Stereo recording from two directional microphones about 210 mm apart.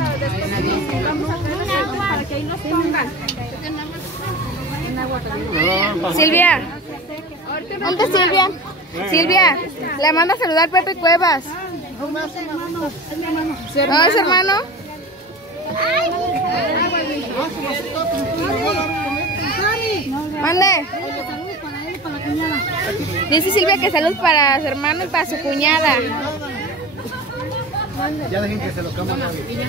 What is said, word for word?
Para que ahí los pongan. Silvia. ¿Dónde Silvia? Silvia, le manda a saludar Pepe Cuevas. ¿No es hermano? Mande. Dice Silvia que salud para su hermano y para su cuñada. Ya dejen que se lo coman.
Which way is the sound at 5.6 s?
10° right (ahead or behind).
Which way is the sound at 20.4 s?
15° left (ahead or behind).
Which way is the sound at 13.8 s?
20° left (ahead or behind).